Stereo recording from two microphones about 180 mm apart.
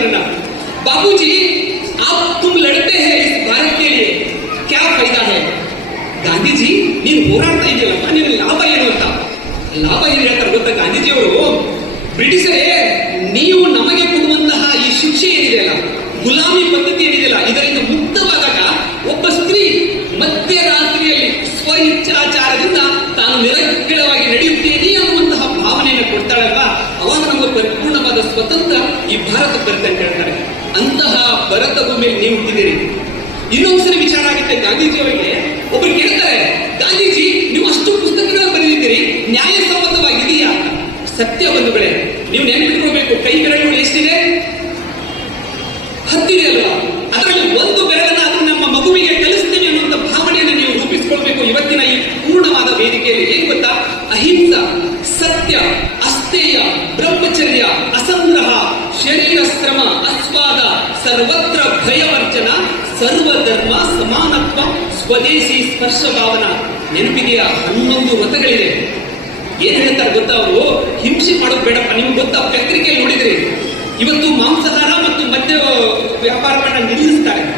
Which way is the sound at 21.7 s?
70° right (ahead or behind).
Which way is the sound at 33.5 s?
70° right (ahead or behind).